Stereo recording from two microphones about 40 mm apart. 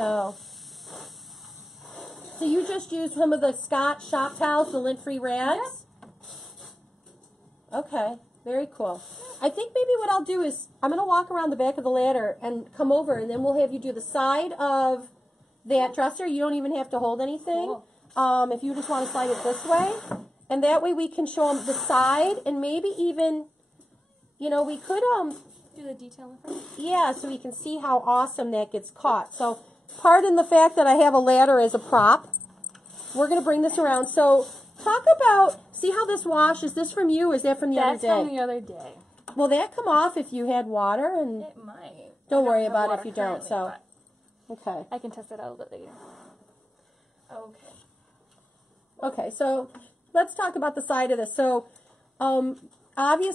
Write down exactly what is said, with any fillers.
Oh. So you just used some of the Scott shop towels, the lint-free rags? Yeah. Okay, very cool. I think maybe what I'll do is I'm going to walk around the back of the ladder and come over, and then we'll have you do the side of that dresser. You don't even have to hold anything. Cool. Um, if you just want to slide it this way. And that way we can show them the side, and maybe even, you know, we could um do the detail in front. Yeah, so we can see how awesome that gets caught. So pardon the fact that I have a ladder as a prop. We're going to bring this around. So talk about, see how this wash, is this from you or is that from the That's other day? That's from the other day. Will that come off if you had water? And it might. Don't worry about it if you don't. So, okay. I can test it out a bit later. Okay. Okay, so let's talk about the side of this. So, um, obviously,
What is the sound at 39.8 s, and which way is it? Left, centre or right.
A woman's voice, left.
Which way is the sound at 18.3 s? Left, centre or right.
Left.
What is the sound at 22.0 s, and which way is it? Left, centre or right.
Speech, centre.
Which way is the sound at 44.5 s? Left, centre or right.
Centre.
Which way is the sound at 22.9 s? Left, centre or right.
Centre.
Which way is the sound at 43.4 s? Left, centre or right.
Left.